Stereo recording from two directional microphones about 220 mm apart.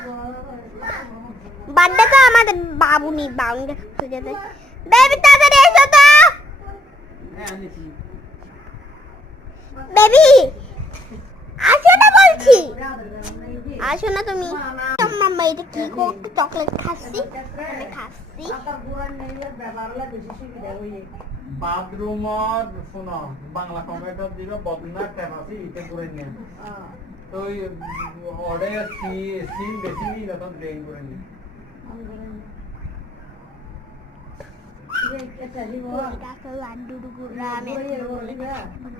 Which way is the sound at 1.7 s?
5° right (ahead or behind).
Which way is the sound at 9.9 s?
10° left (ahead or behind).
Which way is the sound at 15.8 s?
20° right (ahead or behind).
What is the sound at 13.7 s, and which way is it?
A child's voice, 5° right (ahead or behind).